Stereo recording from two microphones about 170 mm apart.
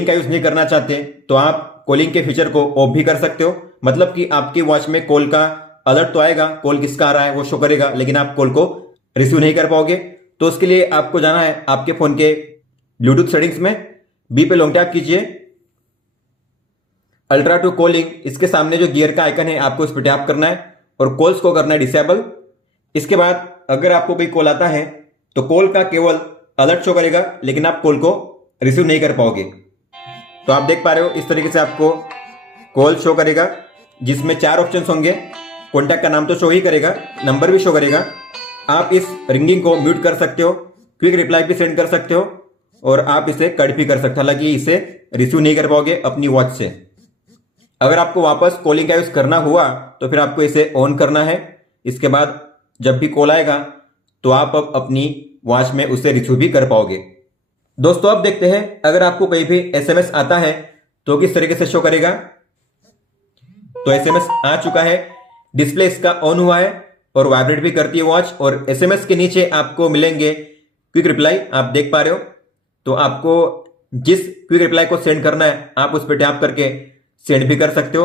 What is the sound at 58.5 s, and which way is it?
Speech, 25° left (ahead or behind).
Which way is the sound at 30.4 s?
30° left (ahead or behind).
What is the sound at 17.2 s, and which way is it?
A man's voice, 30° left (ahead or behind).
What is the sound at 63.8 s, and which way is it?
Speech, 35° left (ahead or behind).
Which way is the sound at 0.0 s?
30° left (ahead or behind).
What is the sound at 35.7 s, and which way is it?
Speech, 35° left (ahead or behind).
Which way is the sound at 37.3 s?
30° left (ahead or behind).